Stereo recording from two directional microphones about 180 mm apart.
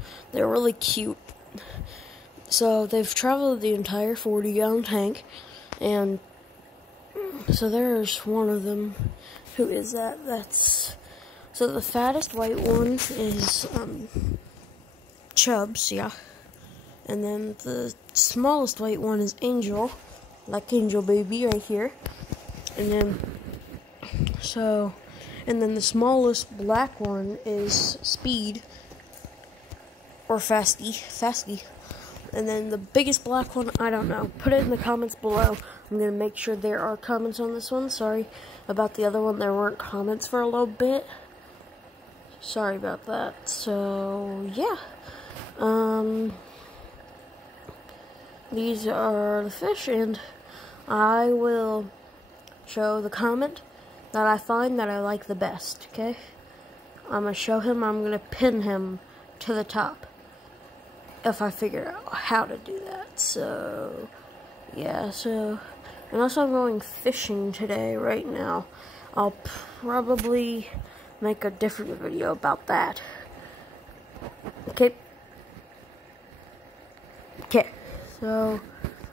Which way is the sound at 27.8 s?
25° left (ahead or behind).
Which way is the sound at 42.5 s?
Centre (ahead or behind).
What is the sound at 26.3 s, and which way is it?
Speech, 5° left (ahead or behind).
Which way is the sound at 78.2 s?
15° left (ahead or behind).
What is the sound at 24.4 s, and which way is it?
A woman's voice, 25° left (ahead or behind).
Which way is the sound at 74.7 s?
25° left (ahead or behind).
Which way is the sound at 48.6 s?
Centre (ahead or behind).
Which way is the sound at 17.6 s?
5° right (ahead or behind).